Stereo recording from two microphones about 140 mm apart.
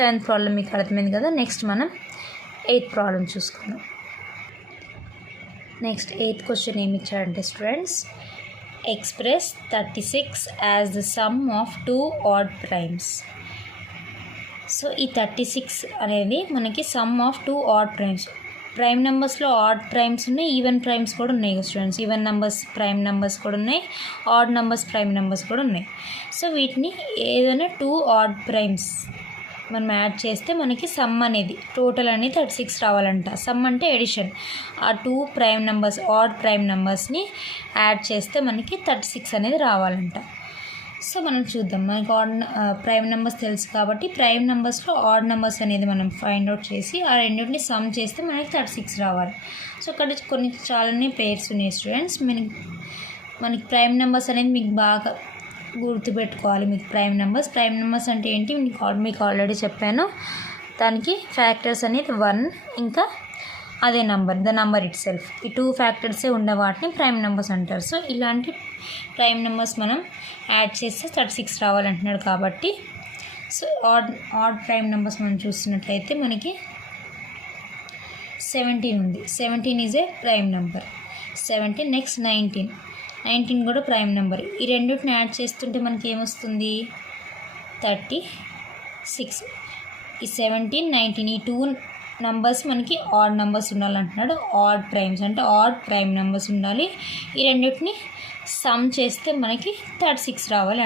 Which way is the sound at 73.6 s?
60° left (ahead or behind).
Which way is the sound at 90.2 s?
50° left (ahead or behind).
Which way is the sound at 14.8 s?
50° left (ahead or behind).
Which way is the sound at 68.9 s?
50° left (ahead or behind).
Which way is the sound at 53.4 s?
70° left (ahead or behind).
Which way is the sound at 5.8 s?
20° left (ahead or behind).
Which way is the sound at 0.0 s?
25° left (ahead or behind).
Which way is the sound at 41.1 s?
60° left (ahead or behind).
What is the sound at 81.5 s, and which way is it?
A woman's voice, 60° left (ahead or behind).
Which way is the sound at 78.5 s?
80° left.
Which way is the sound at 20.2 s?
45° left (ahead or behind).